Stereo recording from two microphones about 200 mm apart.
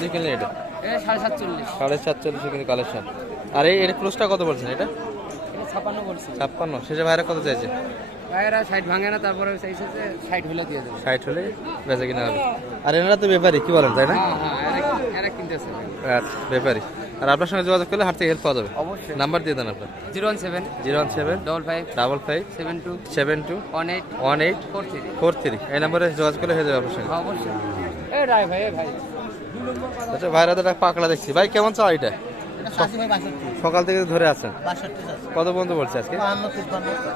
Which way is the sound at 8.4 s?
55° right (ahead or behind).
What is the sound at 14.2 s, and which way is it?
Speech, 60° left (ahead or behind).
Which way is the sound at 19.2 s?
Centre (ahead or behind).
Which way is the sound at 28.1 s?
40° right (ahead or behind).